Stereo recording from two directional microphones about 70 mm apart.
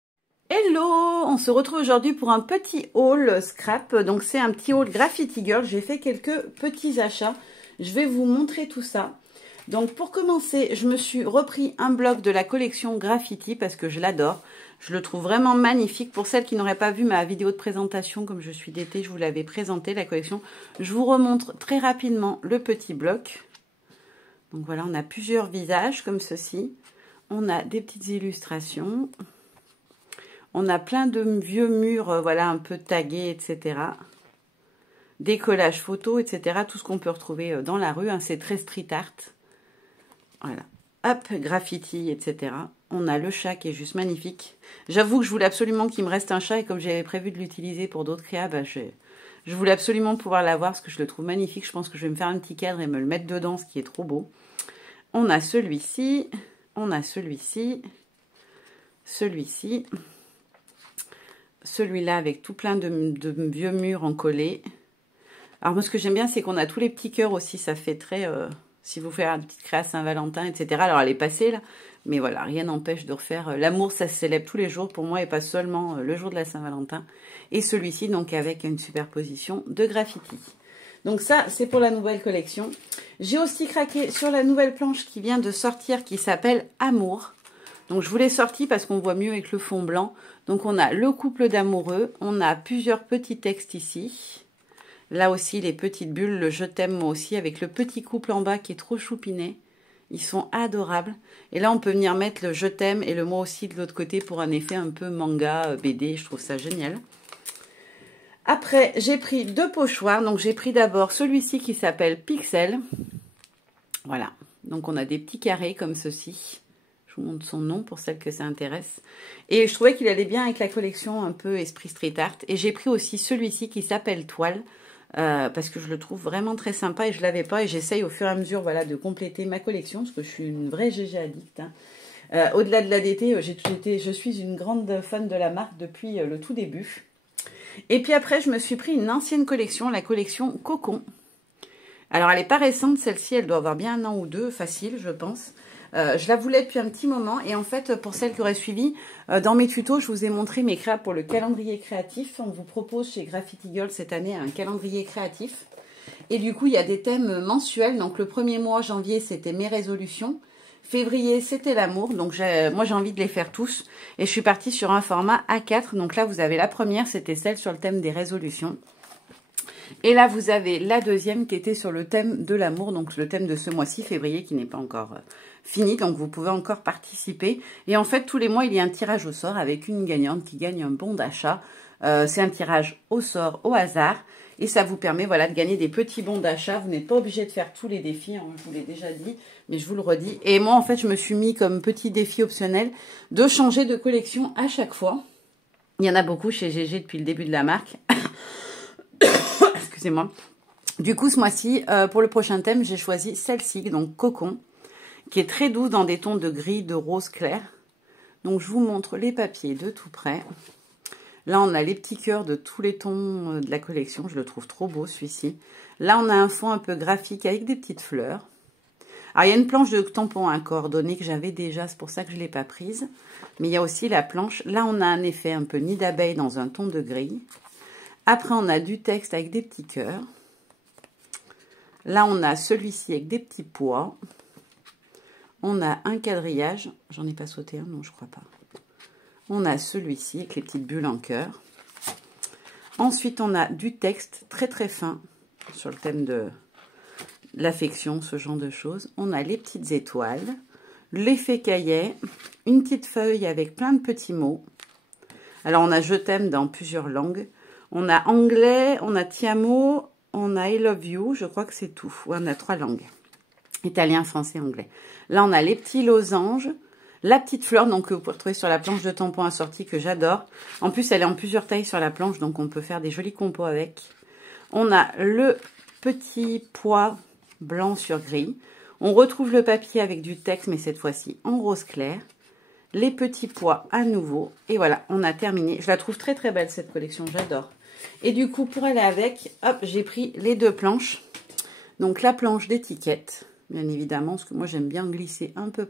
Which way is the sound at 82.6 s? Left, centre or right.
Left.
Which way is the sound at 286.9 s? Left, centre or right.
Left.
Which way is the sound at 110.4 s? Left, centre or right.
Right.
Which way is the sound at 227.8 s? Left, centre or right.
Right.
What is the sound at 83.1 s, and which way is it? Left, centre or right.
Speech, left.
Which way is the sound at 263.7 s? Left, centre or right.
Right.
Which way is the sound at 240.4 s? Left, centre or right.
Right.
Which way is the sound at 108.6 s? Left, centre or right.
Left.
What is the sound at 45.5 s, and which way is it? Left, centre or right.
Speech, centre.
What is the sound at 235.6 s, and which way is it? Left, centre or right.
A woman's voice, right.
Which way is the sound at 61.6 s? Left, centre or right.
Right.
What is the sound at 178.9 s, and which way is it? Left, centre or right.
Speech, right.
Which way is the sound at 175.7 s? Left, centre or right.
Right.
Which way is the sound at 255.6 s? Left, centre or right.
Right.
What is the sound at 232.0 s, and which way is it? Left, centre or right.
A woman's voice, right.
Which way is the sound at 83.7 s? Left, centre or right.
Left.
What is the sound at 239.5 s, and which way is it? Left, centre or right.
Speech, right.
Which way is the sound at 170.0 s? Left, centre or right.
Centre.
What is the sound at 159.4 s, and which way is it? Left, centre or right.
Speech, right.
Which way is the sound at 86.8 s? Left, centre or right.
Centre.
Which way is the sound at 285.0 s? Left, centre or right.
Right.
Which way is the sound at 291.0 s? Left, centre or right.
Right.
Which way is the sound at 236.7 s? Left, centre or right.
Right.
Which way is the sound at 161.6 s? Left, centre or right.
Right.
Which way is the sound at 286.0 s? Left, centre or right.
Centre.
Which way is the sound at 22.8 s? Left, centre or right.
Right.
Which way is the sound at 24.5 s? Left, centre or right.
Right.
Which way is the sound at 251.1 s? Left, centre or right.
Right.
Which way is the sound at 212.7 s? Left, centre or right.
Right.